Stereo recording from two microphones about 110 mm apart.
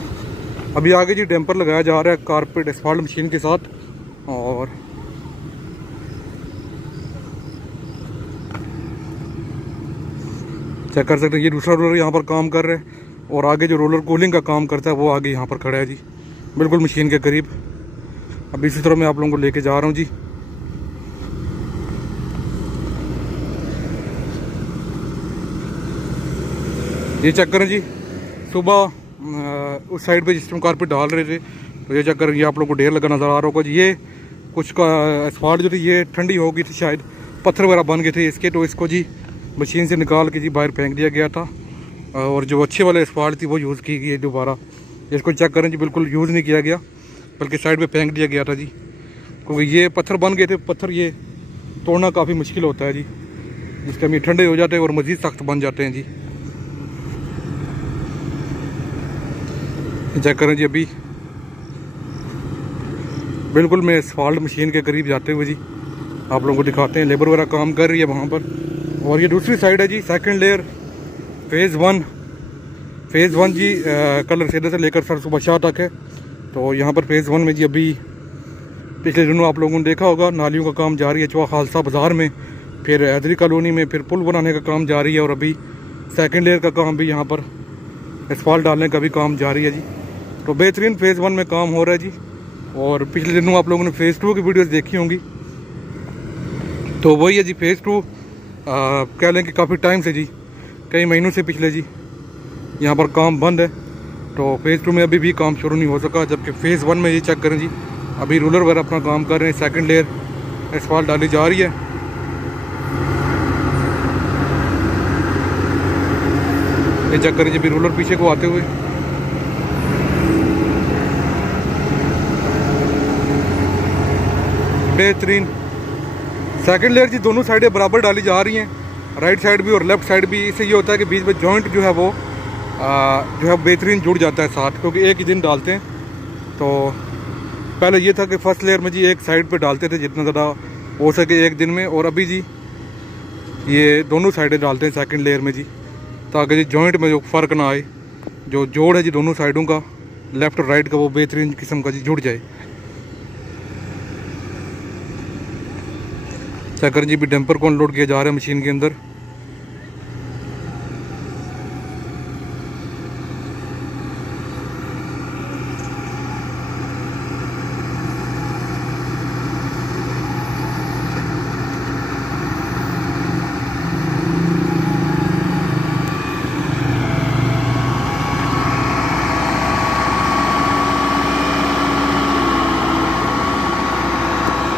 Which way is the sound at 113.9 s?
15° right (ahead or behind).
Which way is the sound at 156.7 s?
10° left (ahead or behind).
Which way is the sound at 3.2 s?
45° left (ahead or behind).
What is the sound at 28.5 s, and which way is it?
A man's voice, 45° left (ahead or behind).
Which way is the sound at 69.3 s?
35° left (ahead or behind).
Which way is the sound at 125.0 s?
20° left (ahead or behind).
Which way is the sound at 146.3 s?
10° left (ahead or behind).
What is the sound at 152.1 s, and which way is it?
A man's voice, 10° left (ahead or behind).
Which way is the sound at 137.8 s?
40° left (ahead or behind).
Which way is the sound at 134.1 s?
Centre (ahead or behind).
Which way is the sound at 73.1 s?
20° left (ahead or behind).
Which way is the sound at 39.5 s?
35° left (ahead or behind).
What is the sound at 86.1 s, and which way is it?
Speech, 30° left (ahead or behind).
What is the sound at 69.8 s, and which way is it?
Speech, 25° left (ahead or behind).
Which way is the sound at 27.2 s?
15° left (ahead or behind).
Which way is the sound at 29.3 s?
25° left (ahead or behind).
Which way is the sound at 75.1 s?
40° left (ahead or behind).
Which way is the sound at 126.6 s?
20° left (ahead or behind).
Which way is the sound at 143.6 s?
20° left (ahead or behind).